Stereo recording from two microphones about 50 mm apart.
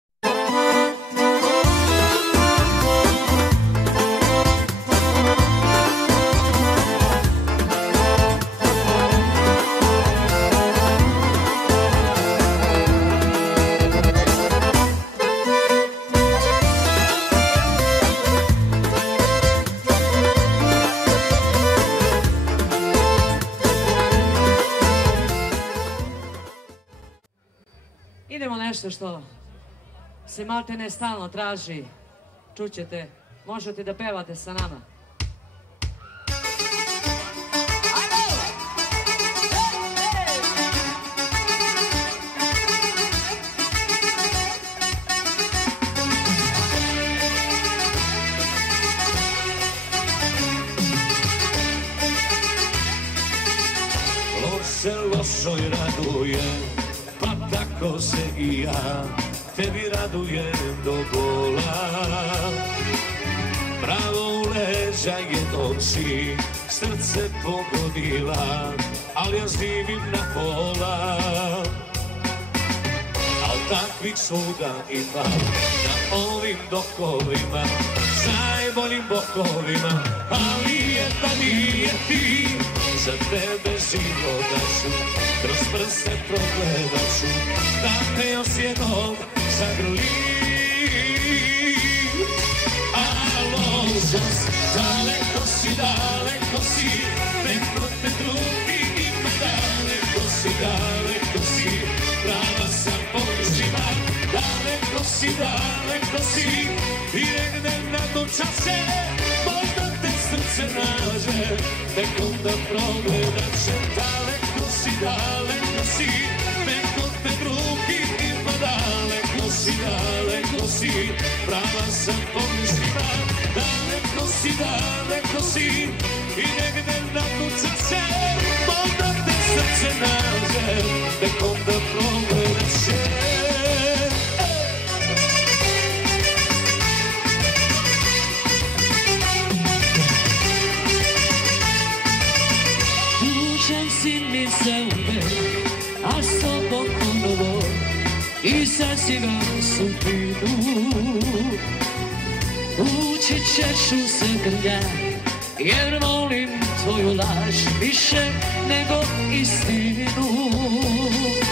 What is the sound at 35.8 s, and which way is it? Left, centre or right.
Music, left.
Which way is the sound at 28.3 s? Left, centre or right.
Left.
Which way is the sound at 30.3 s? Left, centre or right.
Left.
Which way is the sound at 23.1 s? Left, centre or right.
Centre.